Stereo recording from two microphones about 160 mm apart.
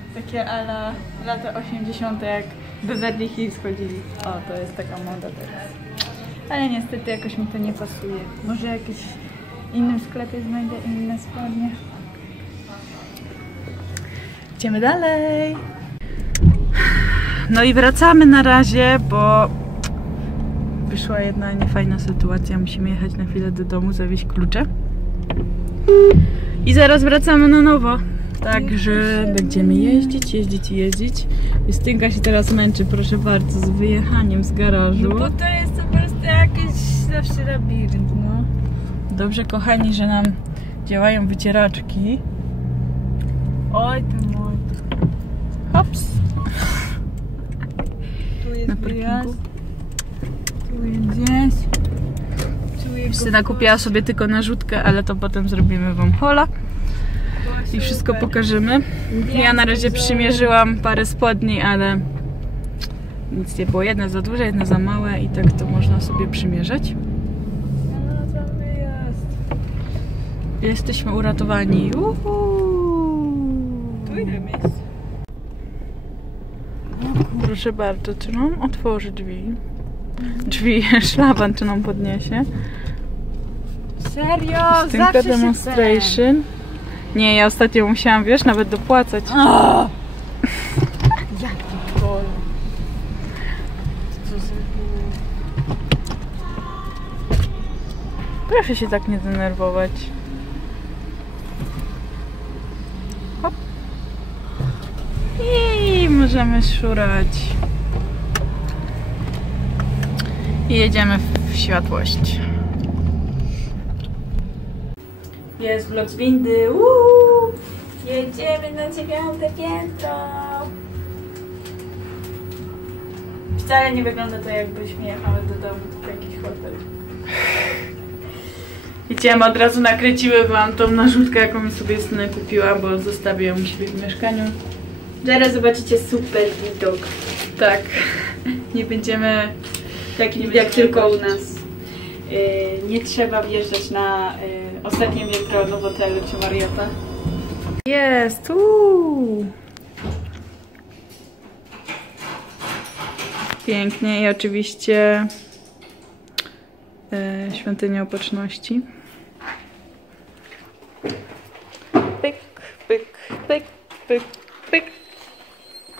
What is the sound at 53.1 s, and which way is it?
Speech, 5° left (ahead or behind).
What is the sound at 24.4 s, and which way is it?
Speech, 5° left (ahead or behind).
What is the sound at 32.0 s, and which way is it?
Speech, 40° right (ahead or behind).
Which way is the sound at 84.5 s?
10° left (ahead or behind).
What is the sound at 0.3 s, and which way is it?
A woman's voice, centre (ahead or behind).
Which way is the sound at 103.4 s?
20° left (ahead or behind).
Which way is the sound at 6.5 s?
5° left (ahead or behind).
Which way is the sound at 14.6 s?
30° left (ahead or behind).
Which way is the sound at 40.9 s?
60° right (ahead or behind).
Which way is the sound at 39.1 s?
25° right (ahead or behind).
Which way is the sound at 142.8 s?
50° left (ahead or behind).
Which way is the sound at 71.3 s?
5° right (ahead or behind).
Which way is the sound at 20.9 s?
15° left (ahead or behind).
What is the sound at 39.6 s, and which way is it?
Speech, 40° right (ahead or behind).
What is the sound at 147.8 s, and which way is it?
Speech, 5° left (ahead or behind).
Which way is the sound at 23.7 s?
20° left (ahead or behind).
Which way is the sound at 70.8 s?
25° right (ahead or behind).